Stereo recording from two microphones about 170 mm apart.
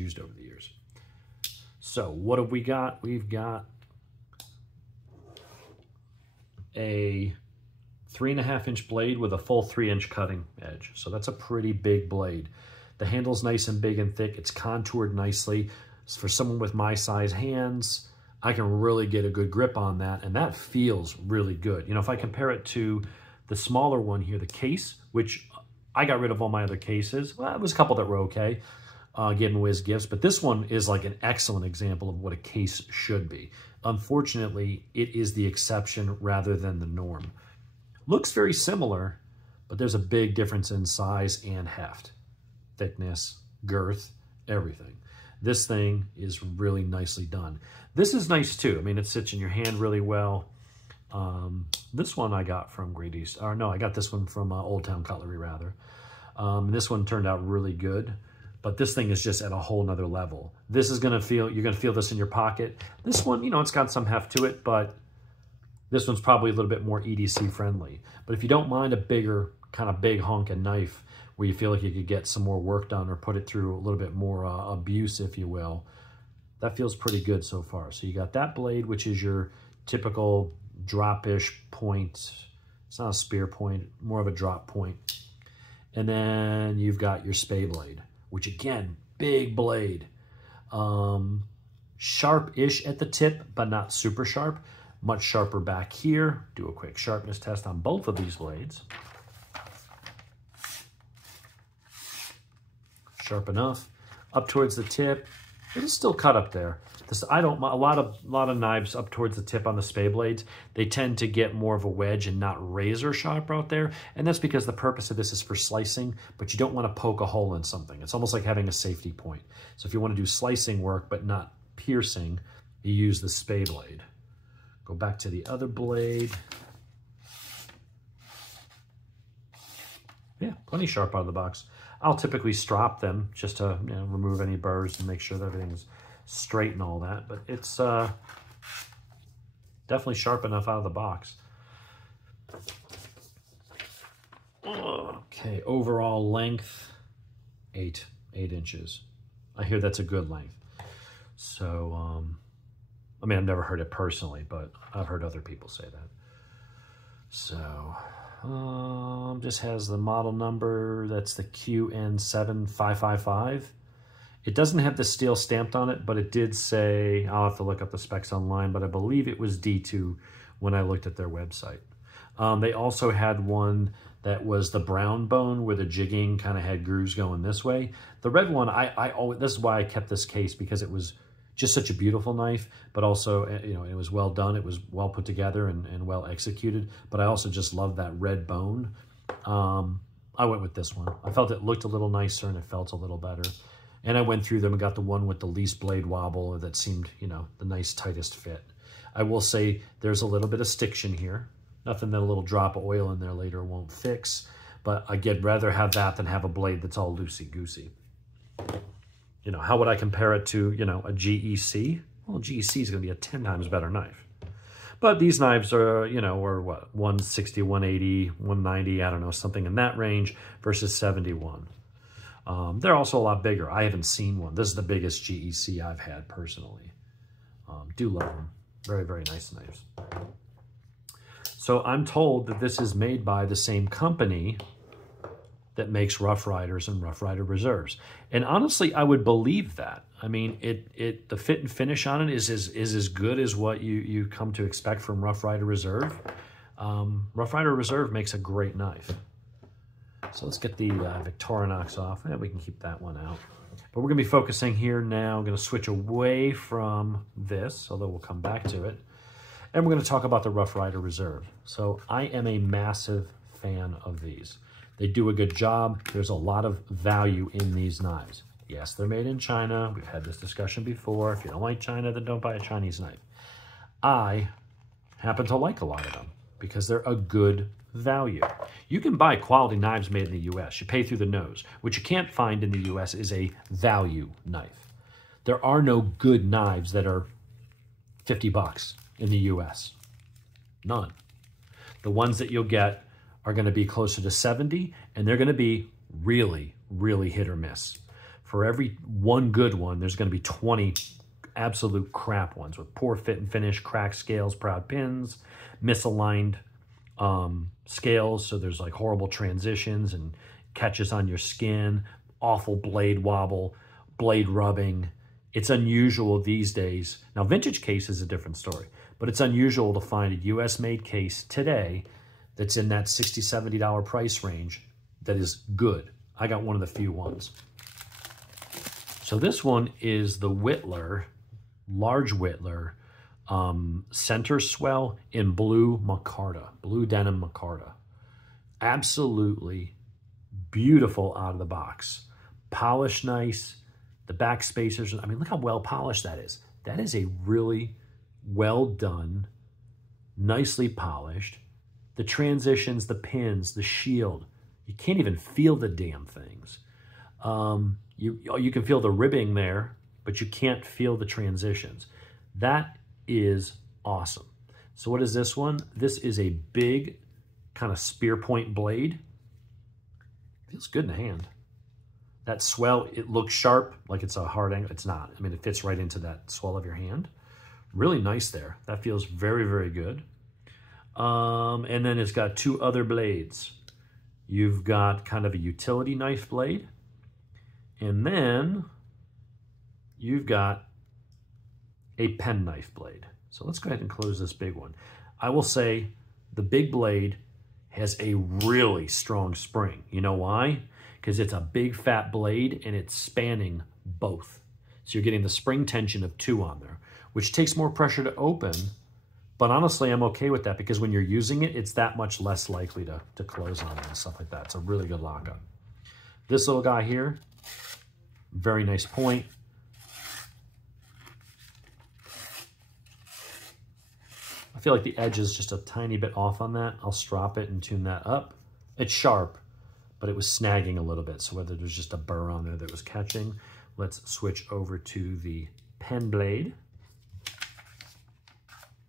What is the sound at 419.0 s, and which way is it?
Rub, 15° right (ahead or behind).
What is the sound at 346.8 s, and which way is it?
Speech, 15° right (ahead or behind).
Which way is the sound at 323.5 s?
20° right (ahead or behind).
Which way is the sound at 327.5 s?
10° right (ahead or behind).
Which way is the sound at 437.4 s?
5° right (ahead or behind).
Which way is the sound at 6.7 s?
30° right (ahead or behind).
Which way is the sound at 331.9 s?
10° right (ahead or behind).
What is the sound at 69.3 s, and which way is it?
Speech, 25° right (ahead or behind).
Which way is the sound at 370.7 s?
20° right (ahead or behind).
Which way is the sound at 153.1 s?
5° right (ahead or behind).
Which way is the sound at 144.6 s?
5° right (ahead or behind).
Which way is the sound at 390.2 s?
15° right (ahead or behind).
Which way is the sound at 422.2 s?
10° right (ahead or behind).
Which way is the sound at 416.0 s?
25° right (ahead or behind).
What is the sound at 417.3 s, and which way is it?
Rub, 10° right (ahead or behind).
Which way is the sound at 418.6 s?
25° right (ahead or behind).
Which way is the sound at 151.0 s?
15° right (ahead or behind).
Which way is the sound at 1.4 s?
10° right (ahead or behind).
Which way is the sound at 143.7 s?
25° right (ahead or behind).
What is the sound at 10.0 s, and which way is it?
Speech, 5° right (ahead or behind).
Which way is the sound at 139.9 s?
20° right (ahead or behind).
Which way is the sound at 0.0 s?
20° right (ahead or behind).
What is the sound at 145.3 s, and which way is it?
Speech, 25° right (ahead or behind).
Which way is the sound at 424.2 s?
15° right (ahead or behind).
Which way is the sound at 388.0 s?
15° right (ahead or behind).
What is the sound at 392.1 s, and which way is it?
Speech, 20° right (ahead or behind).